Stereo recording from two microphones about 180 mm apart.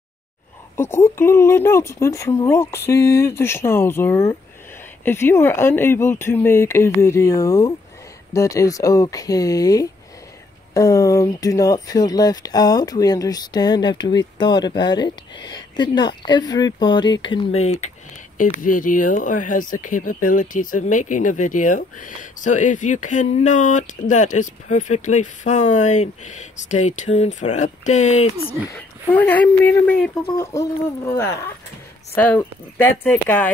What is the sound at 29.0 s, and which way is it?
Speech, 10° left (ahead or behind).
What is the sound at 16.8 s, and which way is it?
Speech, 25° left (ahead or behind).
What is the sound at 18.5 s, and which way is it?
Speech, 50° left (ahead or behind).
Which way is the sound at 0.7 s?
15° left (ahead or behind).